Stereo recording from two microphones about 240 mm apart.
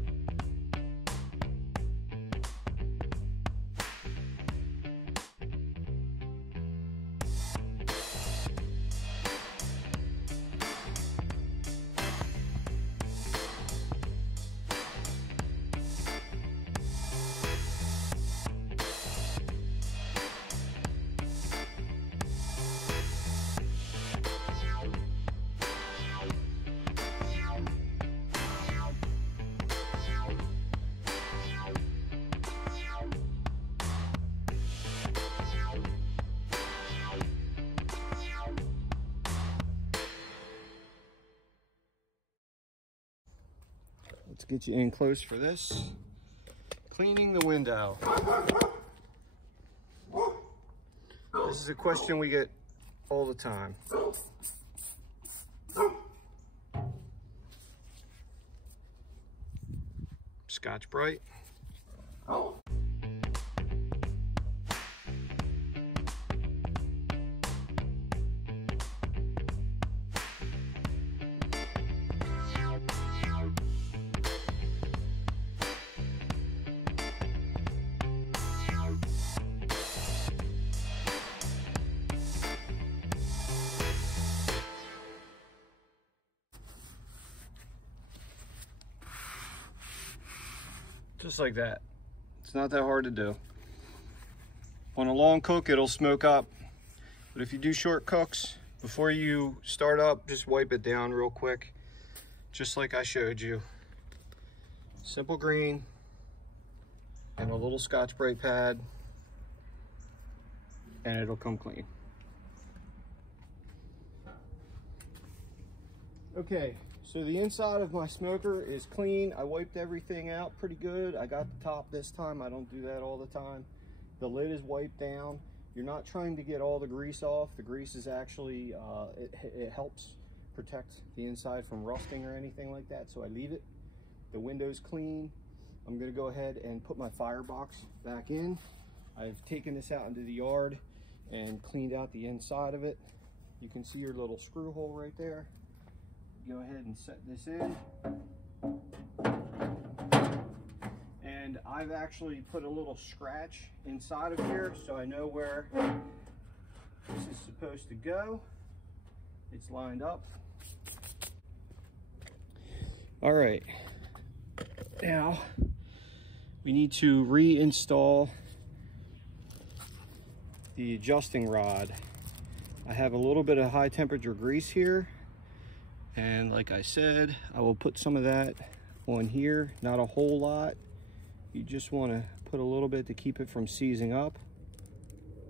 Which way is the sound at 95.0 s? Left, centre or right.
Centre.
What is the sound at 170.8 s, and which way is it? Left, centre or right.
Speech, right.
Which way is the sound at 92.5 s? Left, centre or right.
Centre.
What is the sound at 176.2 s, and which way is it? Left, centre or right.
Speech, right.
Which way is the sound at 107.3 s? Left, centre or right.
Centre.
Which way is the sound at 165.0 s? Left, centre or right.
Right.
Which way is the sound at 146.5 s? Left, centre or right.
Centre.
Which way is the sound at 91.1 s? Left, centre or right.
Centre.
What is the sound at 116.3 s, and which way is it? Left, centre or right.
Speech, centre.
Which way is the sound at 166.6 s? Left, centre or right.
Right.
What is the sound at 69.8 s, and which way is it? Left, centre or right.
Music, centre.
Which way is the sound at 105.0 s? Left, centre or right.
Right.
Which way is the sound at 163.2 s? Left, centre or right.
Right.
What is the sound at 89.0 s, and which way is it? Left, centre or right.
Sanding, centre.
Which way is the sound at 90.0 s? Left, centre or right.
Centre.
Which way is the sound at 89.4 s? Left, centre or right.
Centre.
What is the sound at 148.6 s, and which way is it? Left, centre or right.
Music, centre.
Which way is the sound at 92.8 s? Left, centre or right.
Centre.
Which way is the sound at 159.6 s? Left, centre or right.
Centre.